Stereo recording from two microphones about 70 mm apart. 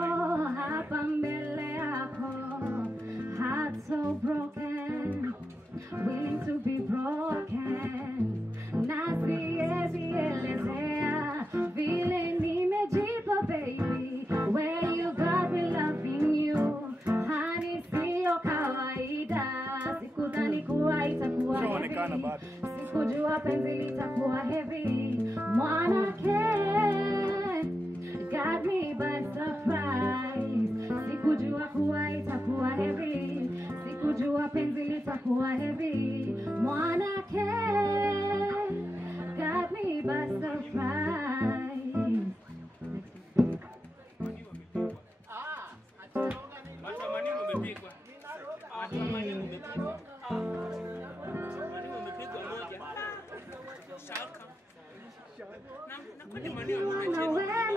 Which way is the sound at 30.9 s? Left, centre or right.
Right.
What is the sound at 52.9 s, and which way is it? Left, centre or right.
Chatter, left.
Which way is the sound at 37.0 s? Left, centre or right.
Right.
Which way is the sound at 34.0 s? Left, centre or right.
Right.